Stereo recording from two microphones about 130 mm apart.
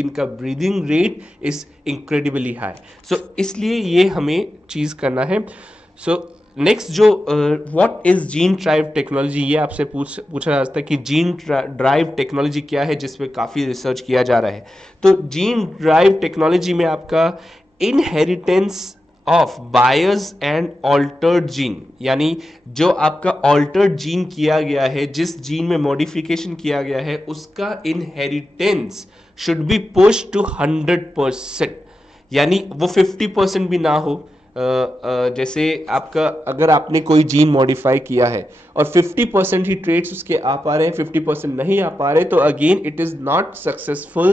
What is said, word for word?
इनका breathing rate is incredibly high. सो इसलिए ये हमें चीज़ करना है। सो so, नेक्स्ट जो what is gene drive technology, ये आपसे पूछ पूछा जाता है कि जीन ड्राइव टेक्नोलॉजी क्या है, जिसपे काफ़ी रिसर्च किया जा रहा है। तो जीन ड्राइव टेक्नोलॉजी में आपका inheritance of bias and altered gene, यानी जो आपका ऑल्टर्ड जीन किया गया है, जिस जीन में मॉडिफिकेशन किया गया है, उसका inheritance should be push two hundred percent, यानी वो फिफ्टी परसेंट भी ना हो। Uh, uh, जैसे आपका अगर आपने कोई जीन मॉडिफाई किया है और फिफ्टी परसेंट ही ट्रेट्स उसके आ पा रहे हैं, फिफ्टी परसेंट नहीं आ पा रहे, तो again it is not successful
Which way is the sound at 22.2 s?
Centre (ahead or behind).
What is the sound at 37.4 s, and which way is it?
Speech, 40° right (ahead or behind).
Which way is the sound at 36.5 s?
20° right (ahead or behind).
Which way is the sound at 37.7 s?
20° right (ahead or behind).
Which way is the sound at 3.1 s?
5° left (ahead or behind).